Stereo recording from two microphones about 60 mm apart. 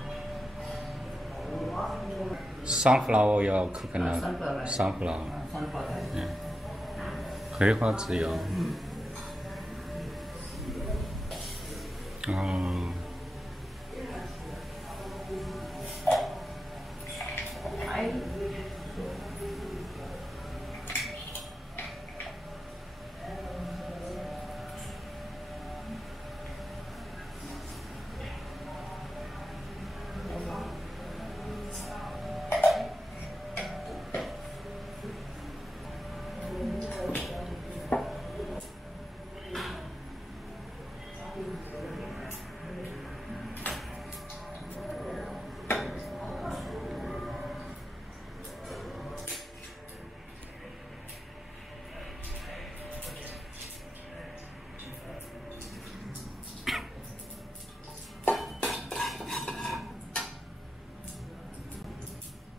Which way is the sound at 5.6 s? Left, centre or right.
Centre.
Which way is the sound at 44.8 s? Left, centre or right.
Centre.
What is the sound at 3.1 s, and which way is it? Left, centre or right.
Speech, centre.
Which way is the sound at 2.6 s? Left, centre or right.
Centre.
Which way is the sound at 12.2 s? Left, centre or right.
Centre.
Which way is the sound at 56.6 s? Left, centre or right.
Centre.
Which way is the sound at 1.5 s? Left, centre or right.
Centre.